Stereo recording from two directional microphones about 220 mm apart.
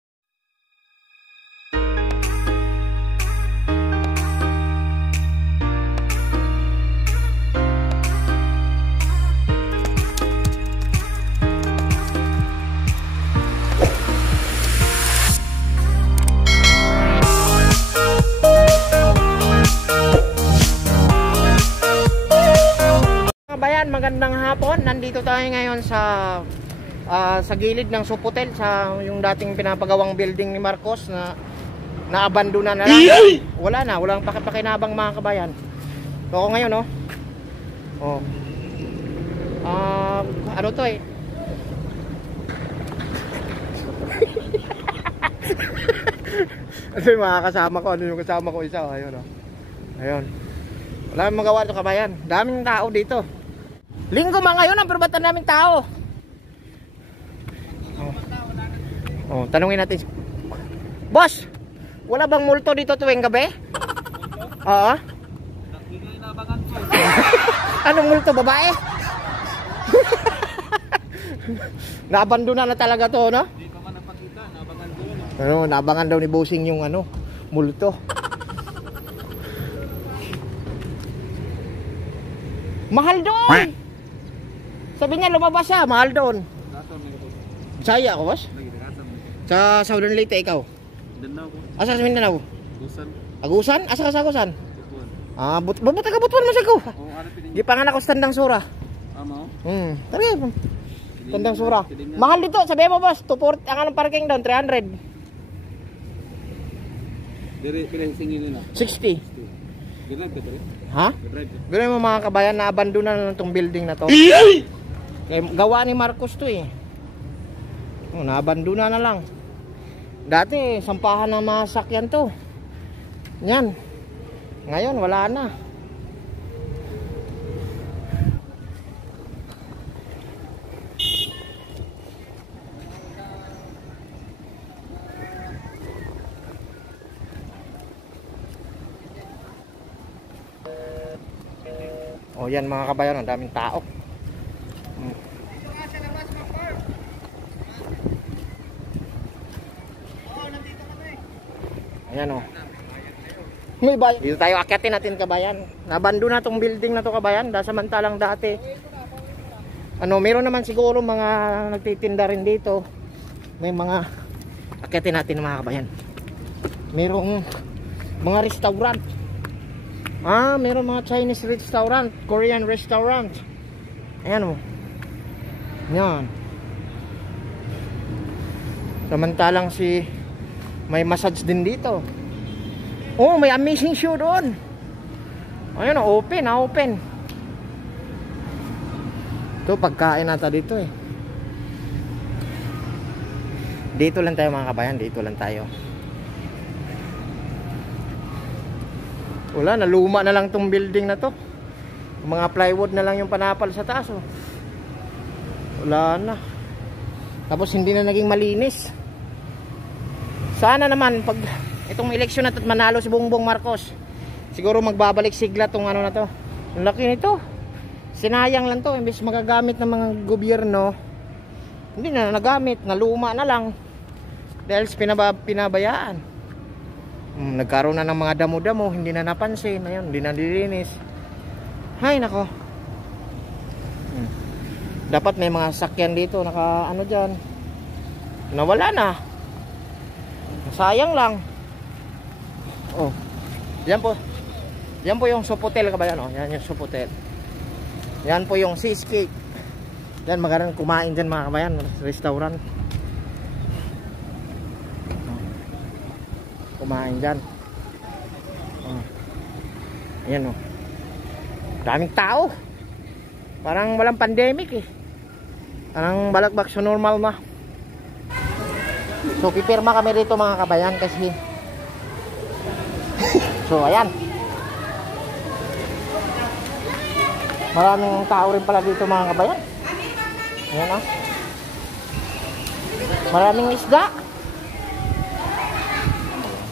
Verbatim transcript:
Magandang hapon. Nandito tayo ngayon sa uh, sa gilid ng Sopotel, sa yung dating pinapagawang building ni Marcos na naabandona na lang. Wala na, walang pakipakinabang mga kabayan. So ako ngayon, no. Oh. Uh, ano to eh? Ano yung mga kasama ko? Ano yung kasama ko isa? Oh, ayun, oh. Ayun. Wala nang magawa ito kabayan. Daming tao dito. Linggo mga ngayon ang perbatan naming tao. Oh. Oh, tanungin natin. Boss, wala bang multo dito tuwing gabi? Oo. Anong multo, babae? Naabandona na talaga to, no? Hindi pa man napakita, naabangan ko. Ano, naabangan daw ni Bossing yung ano, multo. Mahal doon. Sabi niya lumabas siya, mahal doon. Saya ako, boss? Sa Southern Leyte, ikaw? Mindanao po. Asa sa Mindanao? Agusan. Agusan? Asa ka sa Agusan? Butuan. Ah, but babuta ka Butuan mo siya ko. Oo, ano pining. Gipanganak ko sa Tandang Sura. Ah, mo? Hmm, tara. Tandang Sura. Mahal dito, sabi mo, boss, two forty ang anong parking doon, three hundred. Dire pilang singin nila. sixty. Drive ka dire? Ha? Drive. Dire mo mga kabayan na abandona na lang tong building na to. Gawa ni Marcos to eh. Oh, naabandona na lang. Dati sampahan ng mga sakyan to. Yan. Ngayon wala na. Oh, yan mga kabayan, ang daming tao. Ayan o. May bayan. Dito tayo akyatin natin kabayan. Nabandona tong building na to kabayan. Da samantalang dati. Ano, meron naman siguro mga nagtitinda rin dito. May mga akyatin natin mga kabayan. Merong mga restaurant. Ah, meron mga Chinese restaurant, Korean restaurant. Ayan o. Yan. Samantalang si may massage din dito. Oh, may amazing show doon. Ayun, open, ah, open. Ito, pagkain nata dito eh. Dito lang tayo mga kabayan, dito lang tayo. Wala, naluma na lang tong building na to. Mga plywood na lang yung panapal sa taas, oh. Wala na. Tapos hindi na naging malinis. Sana naman pag itong eleksyon natin manalo si Bongbong Marcos, siguro magbabalik sigla tong ano na to. Ang laki nito. Sinayang lang to, imbes magagamit ng mga gobyerno. Hindi na nagamit, naluma na lang. Dahil pinaba, pinabayaan. Hmm, nagkaroon na ng mga damo-damo, hindi na napansin, ayun, hindi na nililinis. Hay nako. Hmm. Dapat may mga sakyan dito naka ano diyan. Nawala na. Sayang lang. Oh. Yan po. Yan po yung Sopotel kabayan, oh. Yan yung Sopotel. Yan po yung cheesecake. Yan magandang kumain diyan mga kabayan, restaurant. Kumain diyan. Oh. Ayan oh. Daming tao. Parang walang pandemic eh. Parang balakbak sa normal na. So pipirma kami dito mga kabayan kasi so ayan, maraming tao rin pala dito mga kabayan. Ayan ah. Maraming isda.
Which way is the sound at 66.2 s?
5° right (ahead or behind).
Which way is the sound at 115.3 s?
25° left (ahead or behind).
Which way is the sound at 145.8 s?
45° left (ahead or behind).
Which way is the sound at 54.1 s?
15° left (ahead or behind).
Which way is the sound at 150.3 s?
40° left (ahead or behind).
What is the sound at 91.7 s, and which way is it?
A man's voice, 30° right (ahead or behind).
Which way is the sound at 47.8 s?
10° left (ahead or behind).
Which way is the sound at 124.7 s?
15° right (ahead or behind).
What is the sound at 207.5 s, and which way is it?
Speech, 20° left (ahead or behind).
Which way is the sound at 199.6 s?
5° left (ahead or behind).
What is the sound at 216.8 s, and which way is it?
Speech, 5° left (ahead or behind).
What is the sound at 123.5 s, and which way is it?
Speech, 20° left (ahead or behind).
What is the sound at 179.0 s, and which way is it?
Speech, 5° left (ahead or behind).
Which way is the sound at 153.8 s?
25° left (ahead or behind).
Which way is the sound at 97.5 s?
10° left (ahead or behind).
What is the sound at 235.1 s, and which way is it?
Speech, centre (ahead or behind).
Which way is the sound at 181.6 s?
15° right (ahead or behind).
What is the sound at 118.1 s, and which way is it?
Speech, 30° left (ahead or behind).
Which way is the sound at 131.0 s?
30° right (ahead or behind).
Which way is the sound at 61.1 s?
Centre (ahead or behind).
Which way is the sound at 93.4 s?
25° right (ahead or behind).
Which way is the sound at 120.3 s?
10° left (ahead or behind).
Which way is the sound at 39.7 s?
5° right (ahead or behind).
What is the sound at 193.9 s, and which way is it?
Speech, 10° right (ahead or behind).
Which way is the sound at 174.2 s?
10° left (ahead or behind).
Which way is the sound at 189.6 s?
15° left (ahead or behind).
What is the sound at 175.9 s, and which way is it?
Speech, 25° left (ahead or behind).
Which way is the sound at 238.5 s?
5° left (ahead or behind).